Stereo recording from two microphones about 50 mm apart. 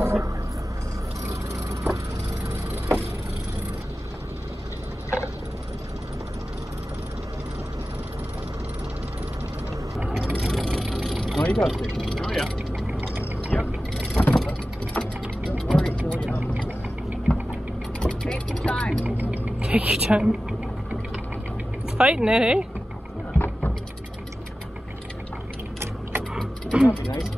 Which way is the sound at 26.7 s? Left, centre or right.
Right.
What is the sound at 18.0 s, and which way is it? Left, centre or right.
Vehicle, centre.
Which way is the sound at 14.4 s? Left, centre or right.
Centre.